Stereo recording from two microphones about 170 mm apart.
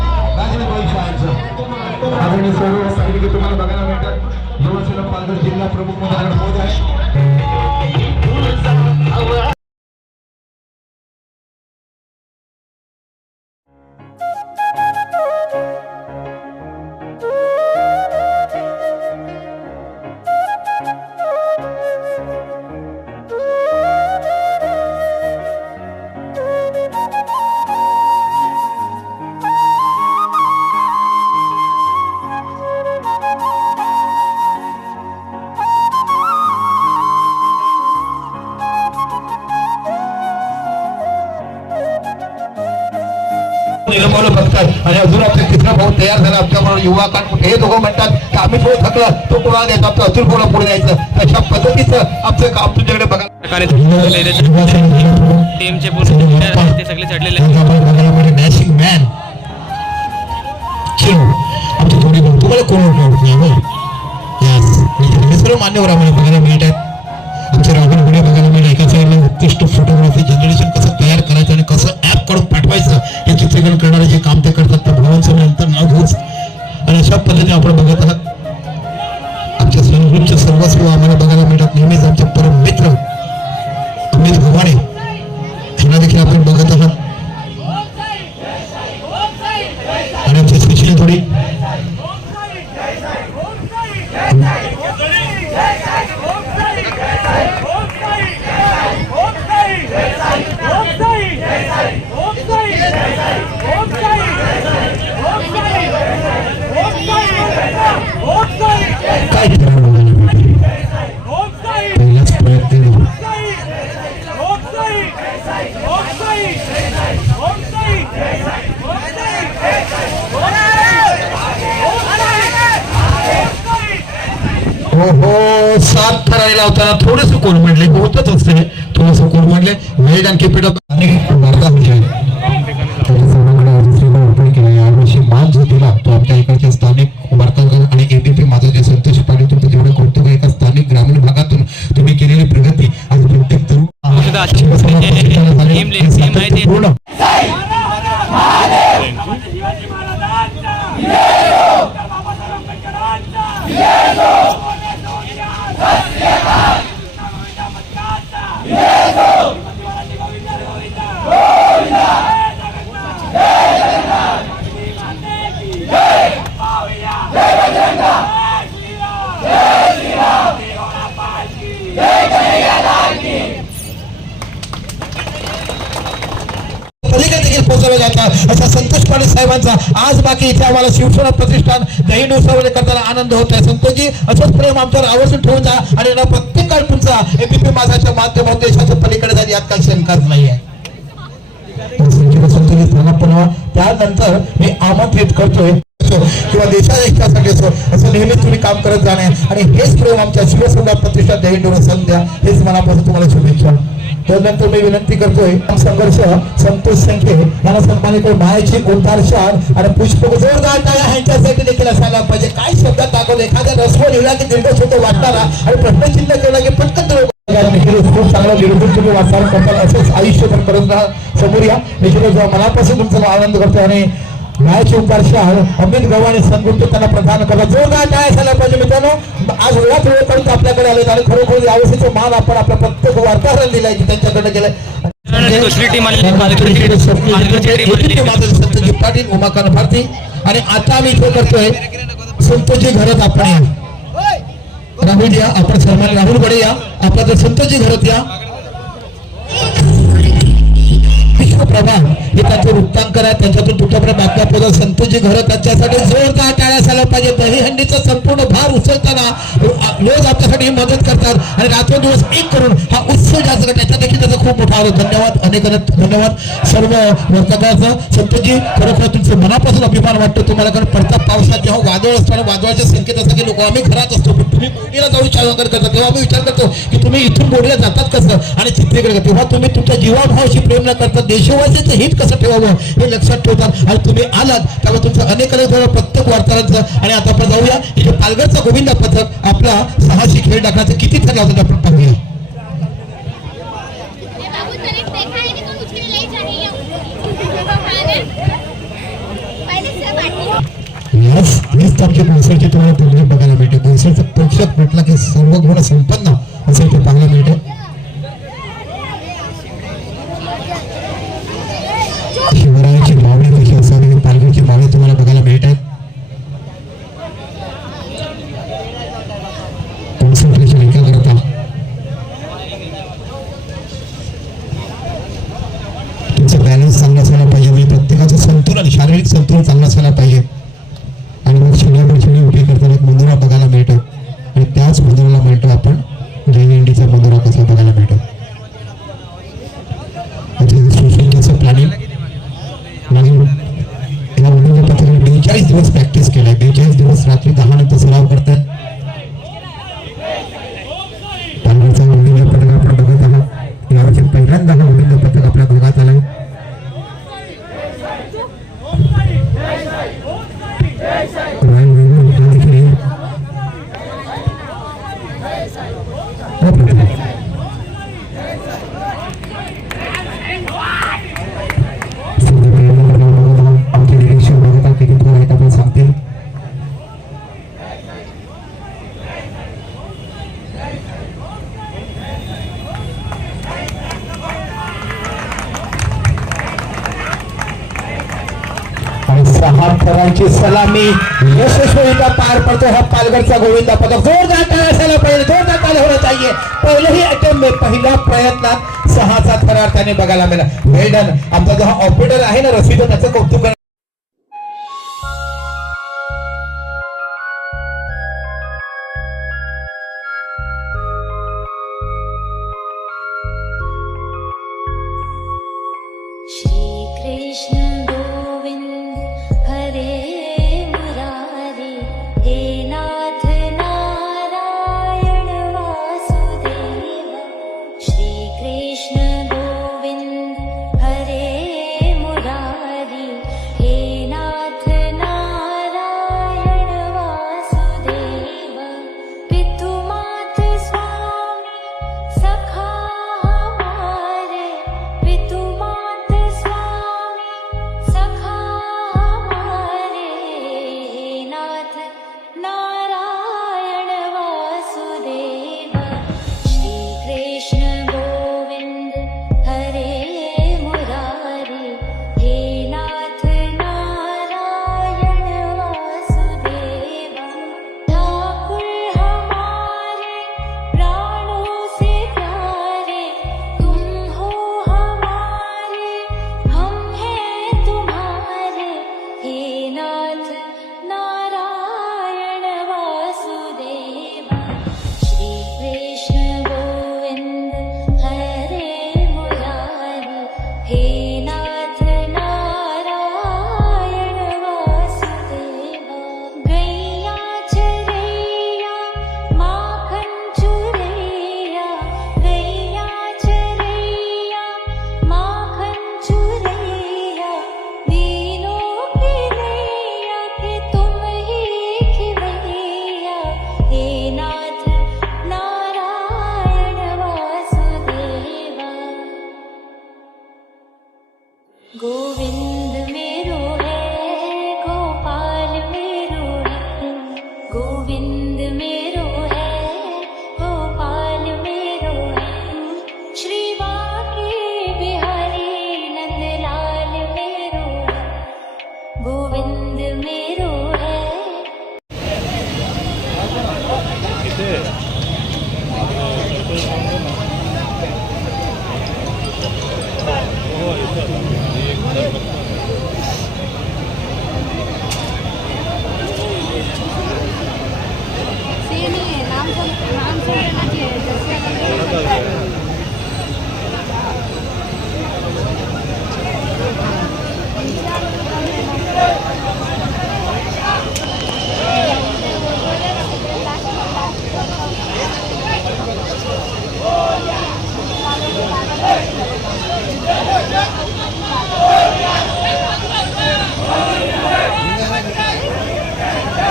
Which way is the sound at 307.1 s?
80° left.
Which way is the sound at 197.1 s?
55° right (ahead or behind).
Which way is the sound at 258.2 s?
90° left.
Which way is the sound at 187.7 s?
35° right (ahead or behind).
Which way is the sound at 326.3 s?
85° left.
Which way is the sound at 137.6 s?
65° left (ahead or behind).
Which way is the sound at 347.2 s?
65° left (ahead or behind).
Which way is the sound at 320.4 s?
85° left.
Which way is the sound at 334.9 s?
85° left.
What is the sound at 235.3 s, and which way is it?
Speech, 5° left (ahead or behind).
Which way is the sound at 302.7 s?
80° left.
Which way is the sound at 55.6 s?
5° left (ahead or behind).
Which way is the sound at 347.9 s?
65° left (ahead or behind).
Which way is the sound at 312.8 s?
55° left (ahead or behind).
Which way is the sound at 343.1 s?
45° left (ahead or behind).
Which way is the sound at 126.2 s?
25° left (ahead or behind).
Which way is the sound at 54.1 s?
5° left (ahead or behind).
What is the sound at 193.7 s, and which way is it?
Music, 35° right (ahead or behind).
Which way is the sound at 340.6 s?
85° left.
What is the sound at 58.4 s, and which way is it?
Music, 60° left (ahead or behind).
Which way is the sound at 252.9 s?
90° left.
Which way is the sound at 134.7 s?
25° left (ahead or behind).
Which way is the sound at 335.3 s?
70° left (ahead or behind).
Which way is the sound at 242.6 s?
90° left.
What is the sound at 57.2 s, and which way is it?
Speech, 5° left (ahead or behind).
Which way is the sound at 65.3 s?
65° left (ahead or behind).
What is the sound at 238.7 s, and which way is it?
A man's voice, 80° left.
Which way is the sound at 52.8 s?
15° right (ahead or behind).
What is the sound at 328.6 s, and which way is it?
A man's voice, 85° left.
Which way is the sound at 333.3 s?
85° left.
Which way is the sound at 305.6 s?
75° left (ahead or behind).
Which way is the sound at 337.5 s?
65° left (ahead or behind).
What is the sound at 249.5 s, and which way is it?
Music, 90° left.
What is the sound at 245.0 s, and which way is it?
A man's voice, 85° left.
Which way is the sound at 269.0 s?
90° left.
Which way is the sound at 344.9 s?
65° left (ahead or behind).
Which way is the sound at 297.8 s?
75° right (ahead or behind).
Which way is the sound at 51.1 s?
25° right (ahead or behind).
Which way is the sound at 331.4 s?
75° left (ahead or behind).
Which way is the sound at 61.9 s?
65° left (ahead or behind).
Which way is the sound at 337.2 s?
90° left.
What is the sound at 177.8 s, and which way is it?
Speech, 40° right (ahead or behind).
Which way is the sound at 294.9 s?
70° right (ahead or behind).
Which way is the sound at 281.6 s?
90° left.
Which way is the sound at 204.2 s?
60° right (ahead or behind).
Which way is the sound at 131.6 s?
35° left (ahead or behind).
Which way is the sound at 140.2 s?
85° left.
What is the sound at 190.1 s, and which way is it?
Music, 30° right (ahead or behind).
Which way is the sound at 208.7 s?
60° right (ahead or behind).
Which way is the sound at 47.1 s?
20° right (ahead or behind).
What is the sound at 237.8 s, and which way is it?
A man's voice, 5° left (ahead or behind).